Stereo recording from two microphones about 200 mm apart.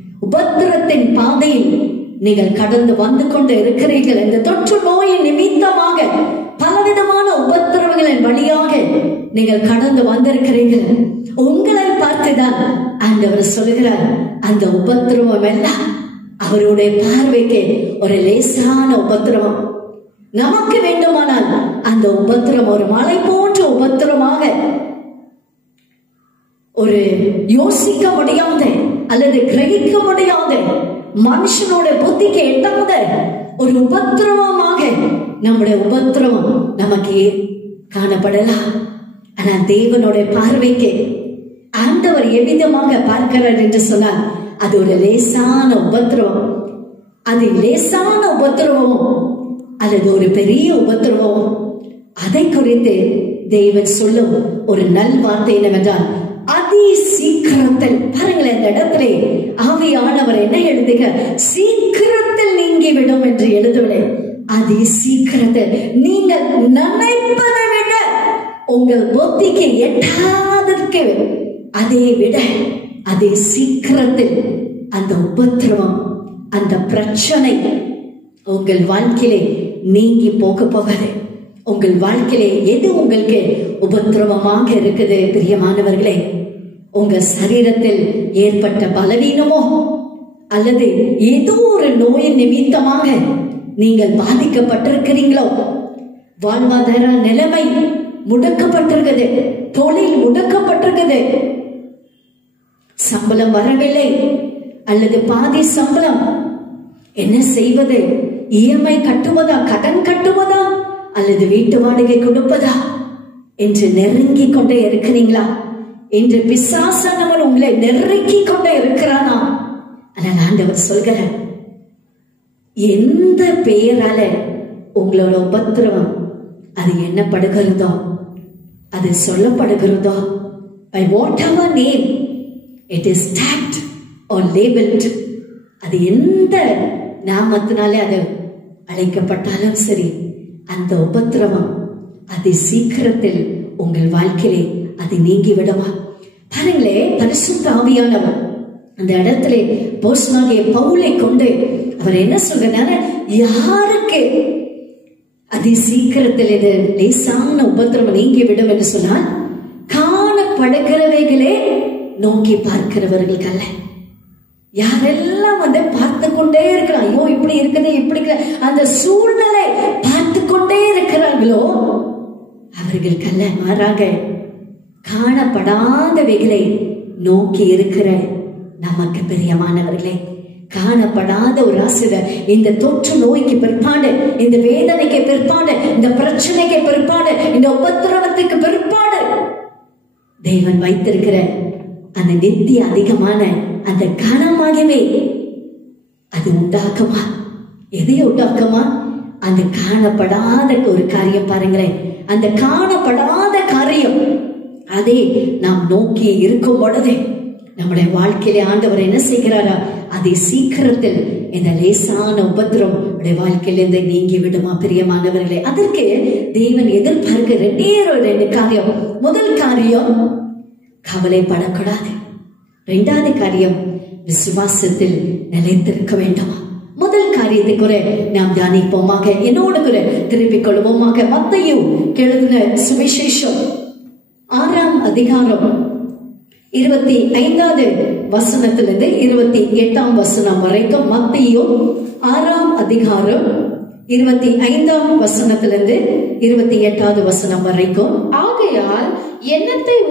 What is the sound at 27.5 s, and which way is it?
A woman's voice, 45° left (ahead or behind).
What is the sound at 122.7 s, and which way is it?
A woman's voice, 45° left (ahead or behind).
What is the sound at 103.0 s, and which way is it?
A woman's voice, 45° left (ahead or behind).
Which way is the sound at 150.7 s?
45° left (ahead or behind).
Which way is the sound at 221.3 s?
45° left (ahead or behind).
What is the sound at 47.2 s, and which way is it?
A woman's voice, 45° left (ahead or behind).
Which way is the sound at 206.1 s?
45° left (ahead or behind).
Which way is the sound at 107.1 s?
45° left (ahead or behind).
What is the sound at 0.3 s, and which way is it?
A woman's voice, 45° left (ahead or behind).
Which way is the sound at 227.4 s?
45° left (ahead or behind).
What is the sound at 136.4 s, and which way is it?
A woman's voice, 45° left (ahead or behind).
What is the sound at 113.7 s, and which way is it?
A woman's voice, 45° left (ahead or behind).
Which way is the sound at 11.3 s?
45° left (ahead or behind).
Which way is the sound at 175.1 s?
45° left (ahead or behind).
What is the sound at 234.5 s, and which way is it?
A woman's voice, 45° left (ahead or behind).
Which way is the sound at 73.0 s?
45° left (ahead or behind).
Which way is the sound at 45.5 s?
45° left (ahead or behind).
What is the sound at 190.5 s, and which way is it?
A woman's voice, 45° left (ahead or behind).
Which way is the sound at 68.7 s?
45° left (ahead or behind).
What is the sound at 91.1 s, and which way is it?
A woman's voice, 45° left (ahead or behind).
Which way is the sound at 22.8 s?
45° left (ahead or behind).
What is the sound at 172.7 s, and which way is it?
A woman's voice, 45° left (ahead or behind).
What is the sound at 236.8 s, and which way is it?
A woman's voice, 45° left (ahead or behind).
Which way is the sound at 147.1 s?
45° left (ahead or behind).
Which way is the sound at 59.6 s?
45° left (ahead or behind).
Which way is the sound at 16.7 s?
45° left (ahead or behind).